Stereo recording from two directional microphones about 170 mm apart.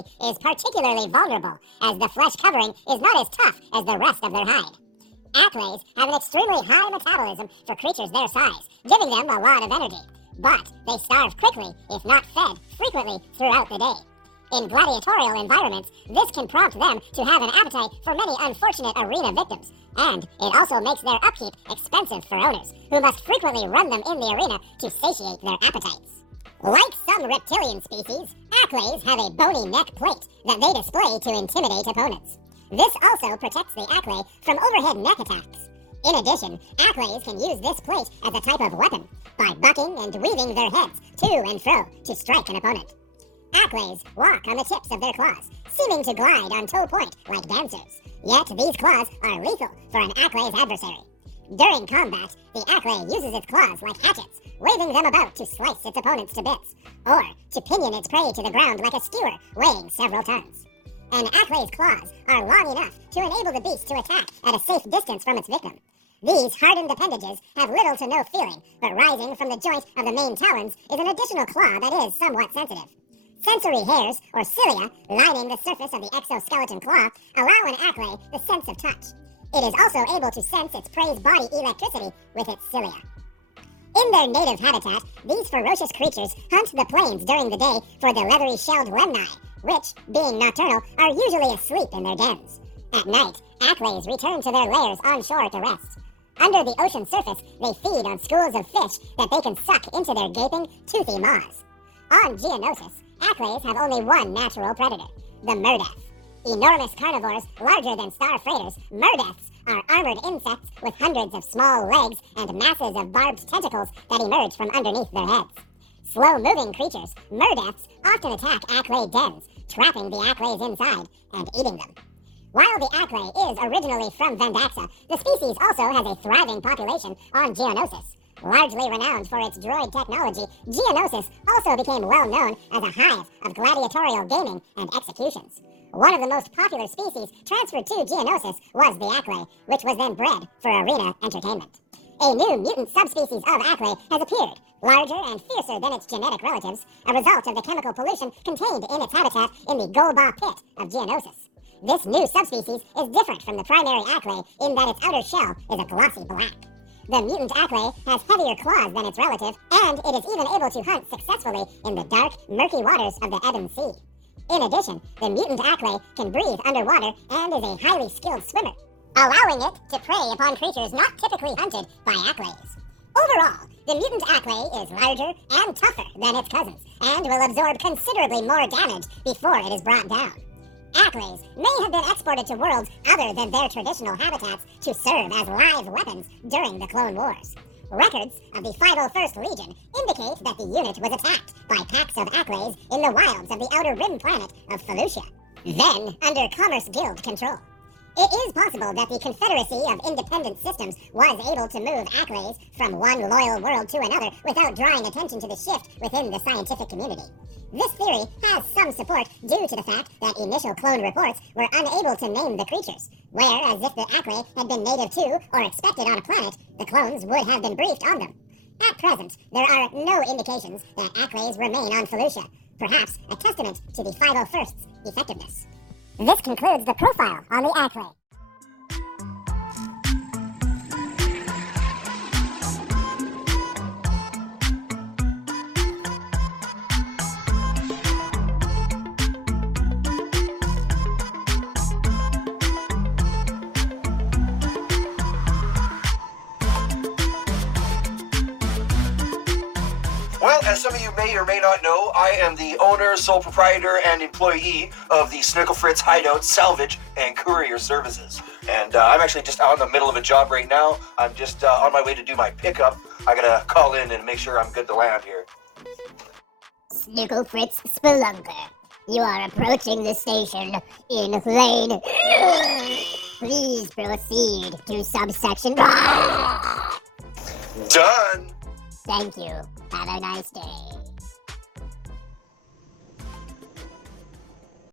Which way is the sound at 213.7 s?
45° left (ahead or behind).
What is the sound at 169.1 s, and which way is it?
Speech, 20° left (ahead or behind).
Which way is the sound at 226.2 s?
10° left (ahead or behind).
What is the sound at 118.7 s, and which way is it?
Speech, 35° left (ahead or behind).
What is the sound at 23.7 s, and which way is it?
Speech, 30° left (ahead or behind).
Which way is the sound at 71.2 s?
45° left (ahead or behind).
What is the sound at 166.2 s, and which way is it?
Speech, 40° left (ahead or behind).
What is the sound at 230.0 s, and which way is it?
Music, centre (ahead or behind).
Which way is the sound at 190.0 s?
40° left (ahead or behind).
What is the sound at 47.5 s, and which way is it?
Speech, 45° left (ahead or behind).